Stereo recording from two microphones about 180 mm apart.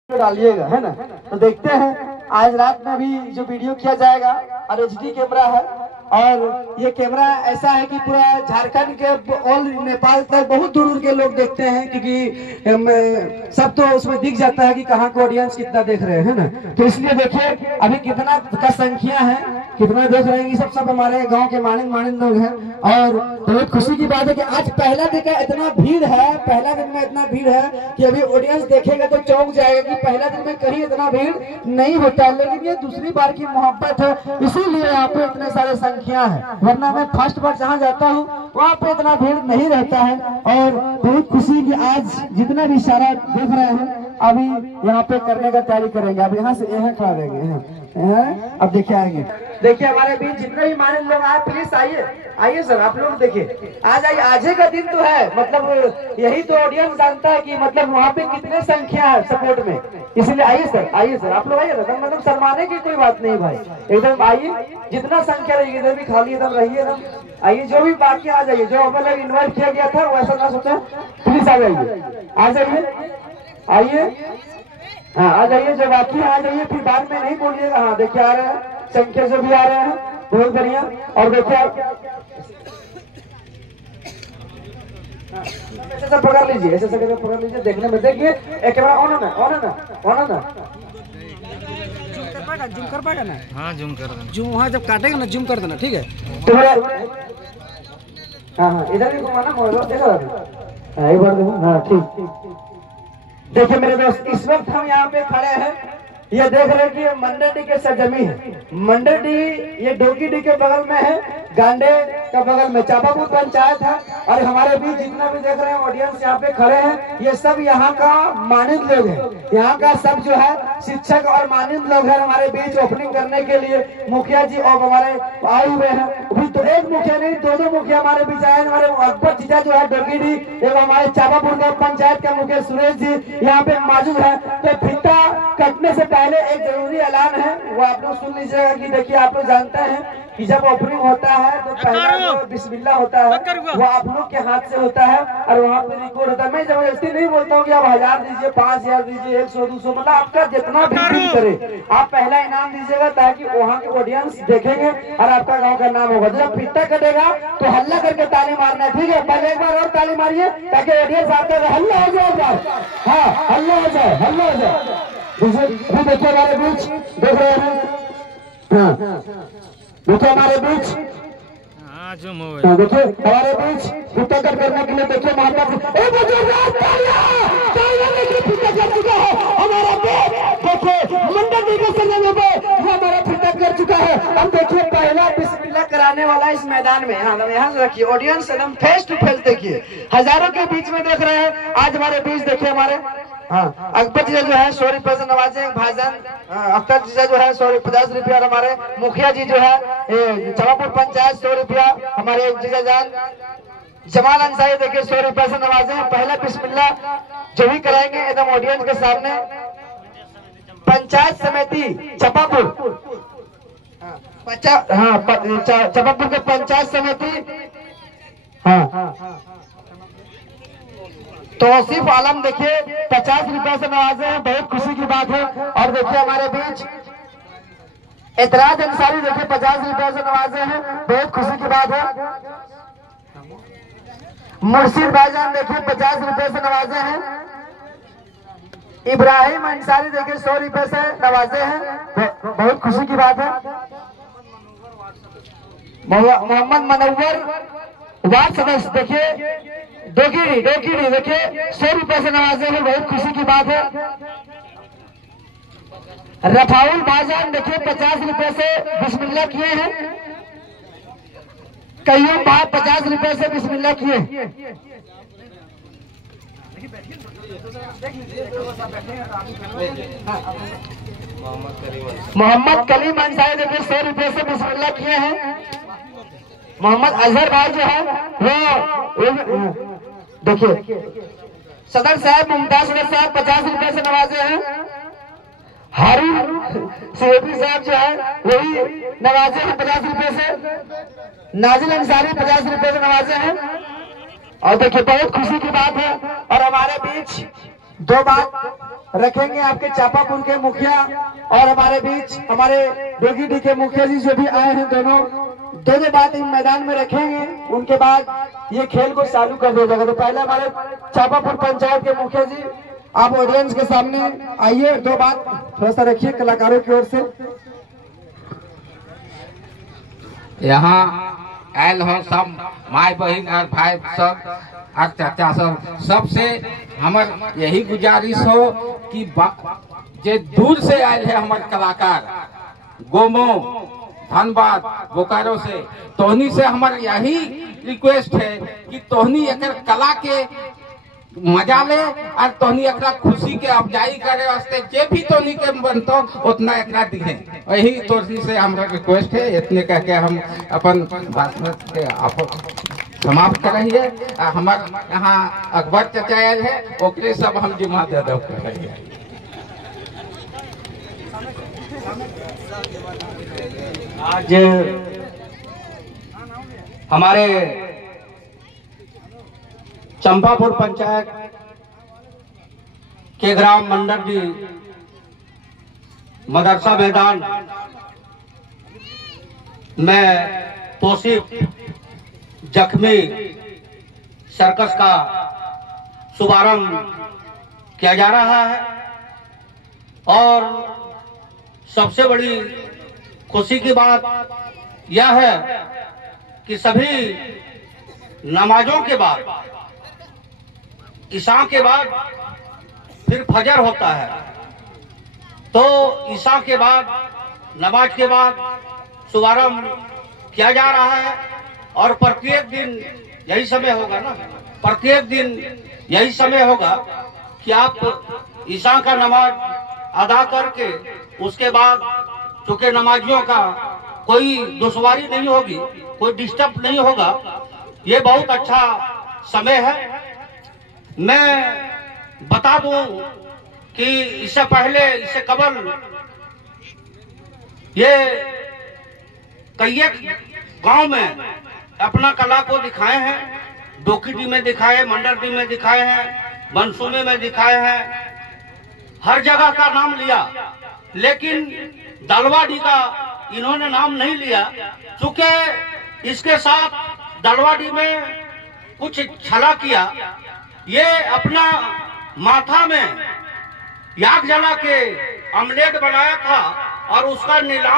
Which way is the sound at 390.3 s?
50° left (ahead or behind).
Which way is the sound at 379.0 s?
55° right (ahead or behind).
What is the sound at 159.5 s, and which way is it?
Speech, 65° right (ahead or behind).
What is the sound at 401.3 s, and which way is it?
A man's voice, 45° left (ahead or behind).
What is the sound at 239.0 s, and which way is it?
A man's voice, 20° right (ahead or behind).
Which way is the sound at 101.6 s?
35° right (ahead or behind).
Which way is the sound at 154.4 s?
60° right (ahead or behind).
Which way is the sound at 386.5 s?
50° left (ahead or behind).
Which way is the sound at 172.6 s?
60° right (ahead or behind).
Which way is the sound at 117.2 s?
65° right (ahead or behind).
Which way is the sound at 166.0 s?
60° right (ahead or behind).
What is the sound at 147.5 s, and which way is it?
Speech, 50° right (ahead or behind).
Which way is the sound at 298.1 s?
15° right (ahead or behind).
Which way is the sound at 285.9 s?
55° right (ahead or behind).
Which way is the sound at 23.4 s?
10° left (ahead or behind).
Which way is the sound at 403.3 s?
45° left (ahead or behind).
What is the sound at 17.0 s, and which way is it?
Speech, 40° left (ahead or behind).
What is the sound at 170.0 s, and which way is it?
Speech, 65° right (ahead or behind).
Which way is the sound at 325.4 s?
15° left (ahead or behind).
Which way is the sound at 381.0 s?
50° left (ahead or behind).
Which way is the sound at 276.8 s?
50° right (ahead or behind).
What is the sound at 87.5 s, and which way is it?
Speech, 45° right (ahead or behind).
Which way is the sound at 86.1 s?
60° right (ahead or behind).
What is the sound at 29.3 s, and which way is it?
Speech, 65° left (ahead or behind).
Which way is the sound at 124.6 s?
40° right (ahead or behind).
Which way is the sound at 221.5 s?
50° right (ahead or behind).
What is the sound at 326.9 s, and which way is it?
A man's voice, 55° left (ahead or behind).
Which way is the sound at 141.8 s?
5° right (ahead or behind).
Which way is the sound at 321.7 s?
50° right (ahead or behind).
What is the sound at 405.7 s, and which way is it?
A man's voice, 50° left (ahead or behind).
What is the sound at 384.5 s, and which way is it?
A man's voice, 50° left (ahead or behind).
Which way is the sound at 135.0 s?
60° right (ahead or behind).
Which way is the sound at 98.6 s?
40° right (ahead or behind).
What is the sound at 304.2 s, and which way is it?
A man's voice, 60° left (ahead or behind).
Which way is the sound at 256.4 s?
55° right (ahead or behind).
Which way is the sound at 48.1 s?
35° left (ahead or behind).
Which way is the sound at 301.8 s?
45° left (ahead or behind).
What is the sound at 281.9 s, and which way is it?
Speech, 50° right (ahead or behind).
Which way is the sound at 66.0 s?
60° right (ahead or behind).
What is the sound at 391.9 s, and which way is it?
A man's voice, 50° left (ahead or behind).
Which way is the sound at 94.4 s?
35° left (ahead or behind).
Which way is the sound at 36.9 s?
20° left (ahead or behind).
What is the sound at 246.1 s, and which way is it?
Speech, 55° right (ahead or behind).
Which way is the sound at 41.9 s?
45° right (ahead or behind).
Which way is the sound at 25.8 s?
40° left (ahead or behind).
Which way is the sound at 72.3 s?
60° right (ahead or behind).